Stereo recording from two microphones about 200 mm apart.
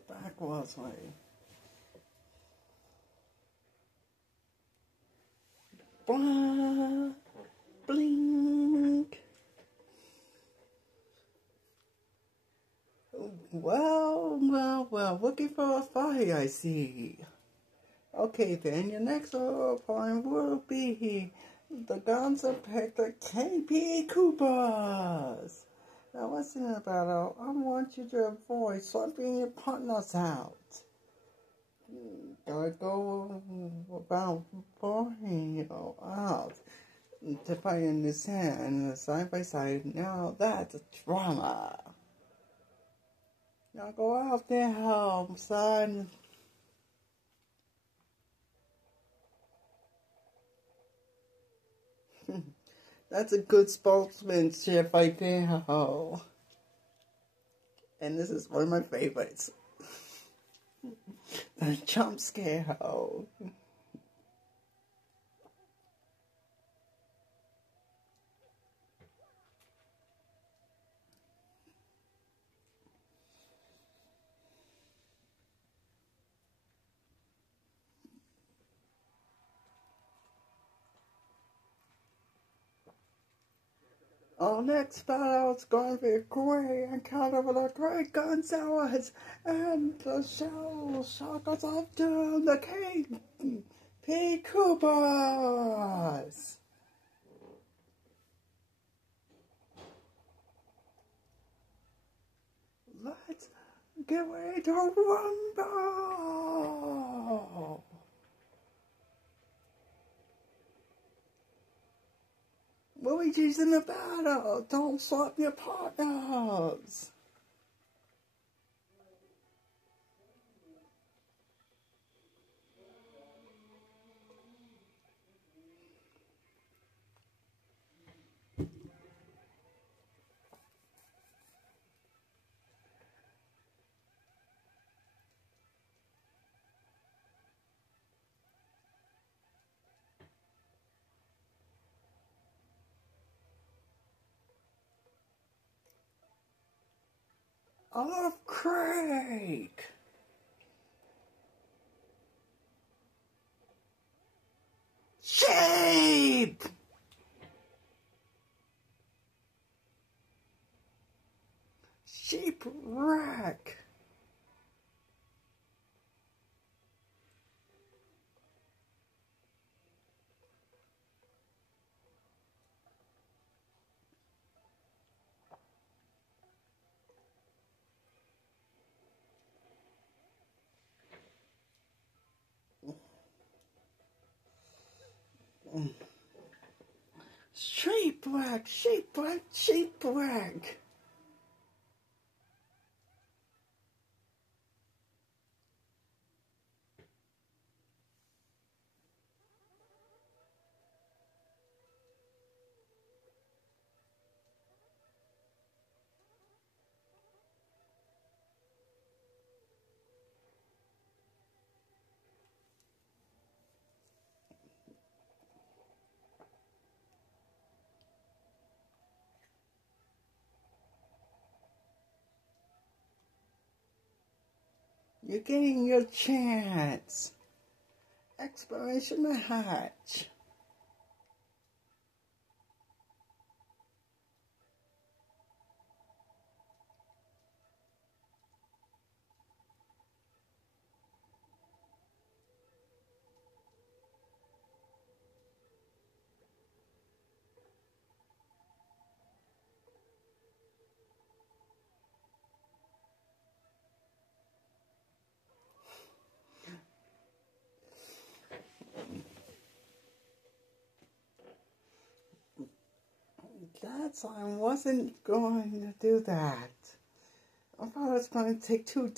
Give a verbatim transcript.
Backwards way. Blah, blink. Well, well, well, looking for a fire, I see. Okay, then your next point will be the Guns of the K P Koopas. Now, listen about it. I want you to avoid swapping your partners out. Don't go about boring you out to fight in the sand side by side. Now that's drama. Now go out there, home, son. That's a good sportsmanship right there, ho. And this is one of my favorites. The jump scare, ho. Our next battle is going to be a great encounter with the Great Gonzalez and the Shell Shockers of Doom, the K P Koopas. Let's get ready to rumble! Luigi's in the battle! Don't swap your partners! Of Craig. Shape. Shipwreck. Shipwreck, shipwreck, shipwreck. You're getting your chance. Exploration hatch. That's I wasn't going to do that. I thought it was going to take two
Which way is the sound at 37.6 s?
20° left (ahead or behind).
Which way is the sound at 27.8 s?
10° right (ahead or behind).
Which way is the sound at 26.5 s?
15° left (ahead or behind).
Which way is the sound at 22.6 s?
10° left (ahead or behind).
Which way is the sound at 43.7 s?
15° left (ahead or behind).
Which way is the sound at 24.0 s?
10° left (ahead or behind).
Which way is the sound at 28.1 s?
15° left (ahead or behind).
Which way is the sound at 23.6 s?
10° right (ahead or behind).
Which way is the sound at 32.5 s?
20° left (ahead or behind).